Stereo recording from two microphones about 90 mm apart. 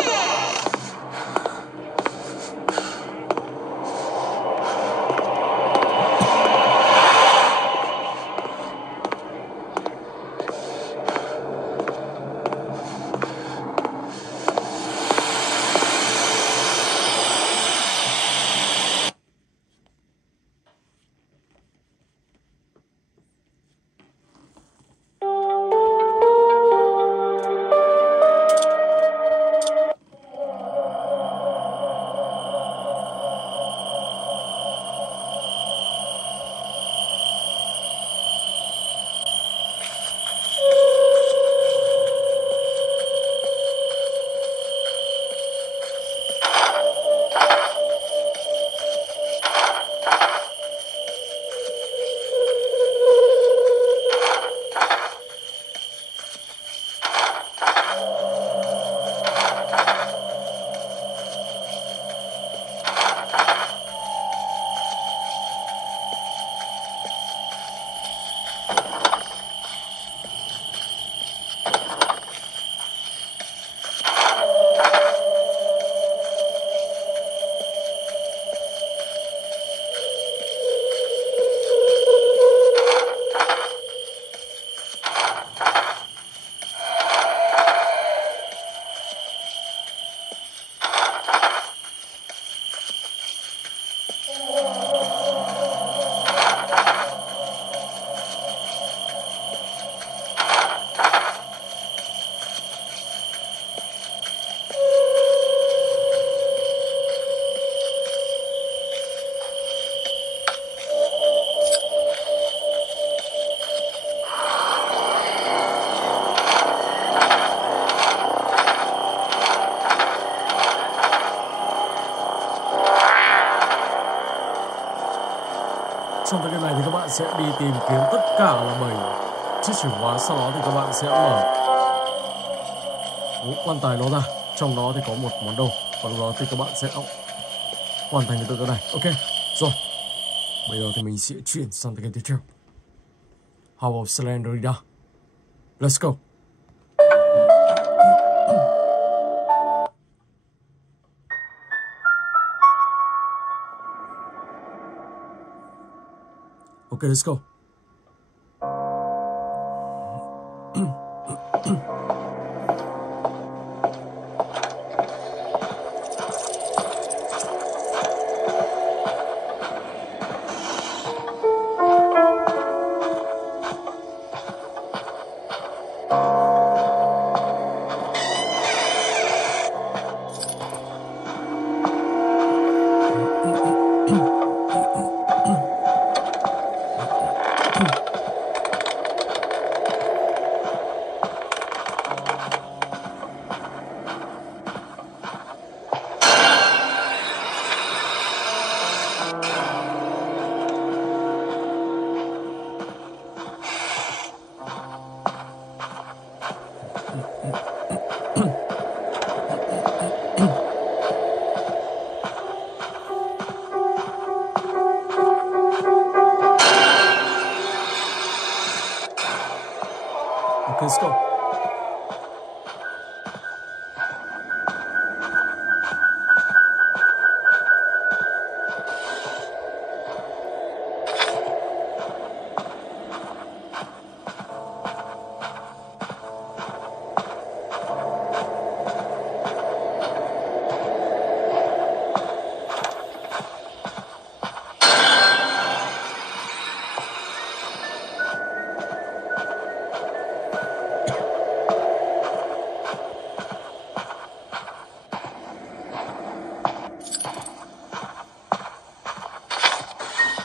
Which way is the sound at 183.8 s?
20° left (ahead or behind).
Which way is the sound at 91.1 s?
Centre (ahead or behind).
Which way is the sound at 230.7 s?
15° left (ahead or behind).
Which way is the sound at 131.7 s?
30° left (ahead or behind).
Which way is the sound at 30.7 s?
5° left (ahead or behind).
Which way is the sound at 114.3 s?
Centre (ahead or behind).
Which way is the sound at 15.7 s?
Centre (ahead or behind).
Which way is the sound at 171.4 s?
Centre (ahead or behind).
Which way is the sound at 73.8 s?
5° right (ahead or behind).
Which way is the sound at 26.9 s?
20° left (ahead or behind).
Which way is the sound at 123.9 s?
25° left (ahead or behind).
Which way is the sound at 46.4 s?
Centre (ahead or behind).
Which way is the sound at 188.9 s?
Centre (ahead or behind).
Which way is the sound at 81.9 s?
5° right (ahead or behind).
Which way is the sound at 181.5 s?
25° left (ahead or behind).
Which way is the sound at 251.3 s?
30° left (ahead or behind).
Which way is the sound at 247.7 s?
Centre (ahead or behind).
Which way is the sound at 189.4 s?
Centre (ahead or behind).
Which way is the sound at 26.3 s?
Centre (ahead or behind).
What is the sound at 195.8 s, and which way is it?
Music, centre (ahead or behind).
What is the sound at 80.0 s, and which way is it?
Music, 5° right (ahead or behind).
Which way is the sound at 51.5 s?
Centre (ahead or behind).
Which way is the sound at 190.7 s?
25° left (ahead or behind).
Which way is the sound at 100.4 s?
Centre (ahead or behind).